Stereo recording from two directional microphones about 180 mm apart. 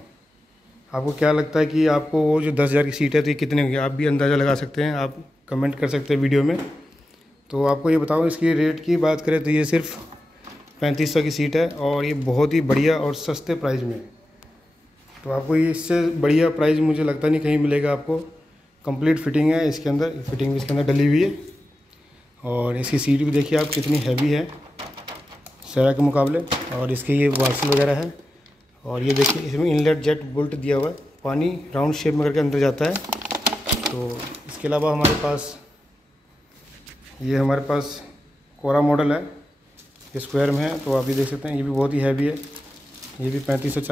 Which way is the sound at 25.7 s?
5° right (ahead or behind).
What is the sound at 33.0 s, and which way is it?
Typewriter, 10° right (ahead or behind).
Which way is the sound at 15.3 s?
5° right (ahead or behind).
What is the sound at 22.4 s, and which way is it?
Speech, 10° right (ahead or behind).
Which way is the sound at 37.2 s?
Centre (ahead or behind).